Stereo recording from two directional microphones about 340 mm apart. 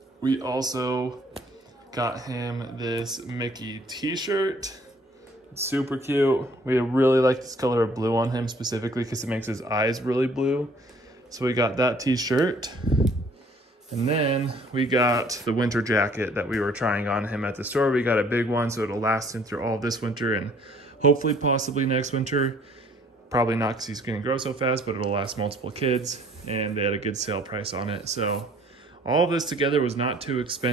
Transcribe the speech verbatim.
We also got him this Mickey t-shirt. It's super cute. We really like this color of blue on him specifically because it makes his eyes really blue. So we got that t-shirt. And then we got the winter jacket that we were trying on him at the store. We got a big one, so it'll last him through all this winter and hopefully possibly next winter. Probably not because he's gonna grow so fast, but it'll last multiple kids. And they had a good sale price on it. So all of this together was not too expensive.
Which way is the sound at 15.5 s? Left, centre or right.
Centre.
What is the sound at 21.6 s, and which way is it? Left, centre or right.
Speech, right.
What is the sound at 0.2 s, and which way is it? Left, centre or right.
Speech, centre.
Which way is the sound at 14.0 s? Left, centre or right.
Centre.